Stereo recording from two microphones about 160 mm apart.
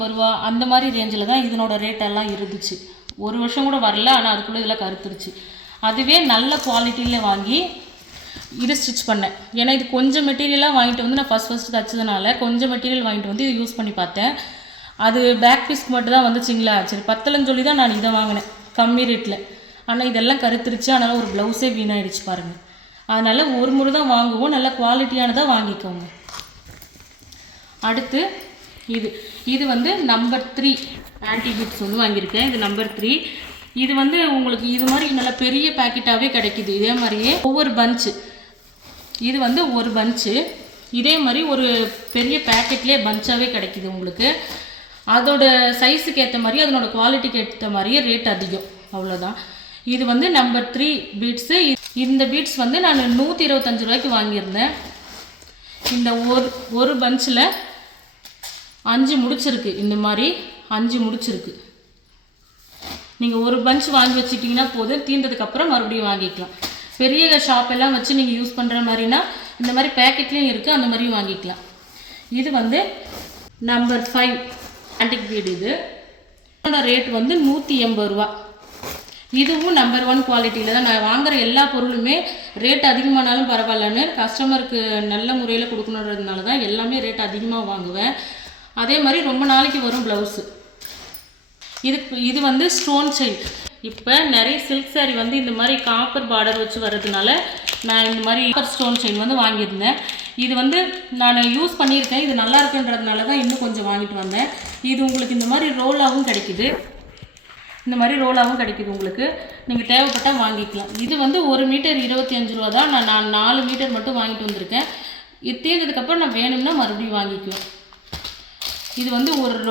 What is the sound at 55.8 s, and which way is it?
A woman's voice, 55° right (ahead or behind).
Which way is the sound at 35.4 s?
55° right (ahead or behind).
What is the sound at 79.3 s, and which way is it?
A woman's voice, 55° right (ahead or behind).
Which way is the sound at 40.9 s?
40° right (ahead or behind).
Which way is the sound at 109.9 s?
50° right (ahead or behind).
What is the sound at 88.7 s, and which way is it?
A woman's voice, 60° right (ahead or behind).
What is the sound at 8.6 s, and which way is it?
A woman's voice, 35° right (ahead or behind).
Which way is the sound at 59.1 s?
40° right (ahead or behind).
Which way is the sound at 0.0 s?
45° right (ahead or behind).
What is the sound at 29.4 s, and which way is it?
A woman's voice, 75° right (ahead or behind).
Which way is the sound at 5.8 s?
50° right (ahead or behind).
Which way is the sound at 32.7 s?
90° right.